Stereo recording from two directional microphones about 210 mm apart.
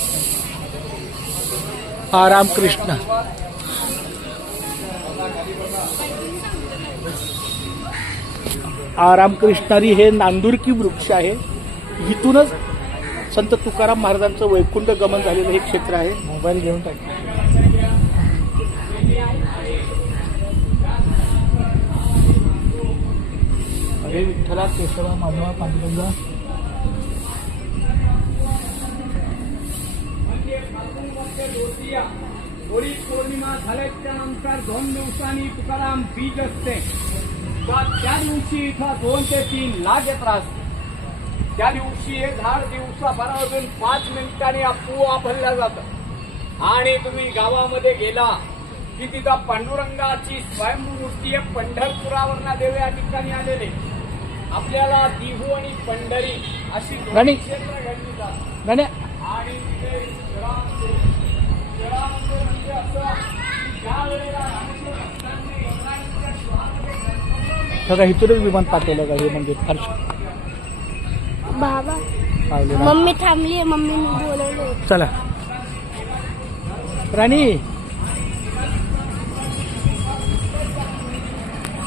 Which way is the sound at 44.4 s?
15° left (ahead or behind).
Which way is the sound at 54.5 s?
30° left (ahead or behind).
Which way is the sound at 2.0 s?
Centre (ahead or behind).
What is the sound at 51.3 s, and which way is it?
Speech, 10° left (ahead or behind).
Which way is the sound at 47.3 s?
30° left (ahead or behind).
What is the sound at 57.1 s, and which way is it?
Speech, 5° right (ahead or behind).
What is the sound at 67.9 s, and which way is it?
Speech, 5° left (ahead or behind).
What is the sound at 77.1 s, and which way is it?
Speech, 10° left (ahead or behind).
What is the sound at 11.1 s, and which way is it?
Speech, 20° right (ahead or behind).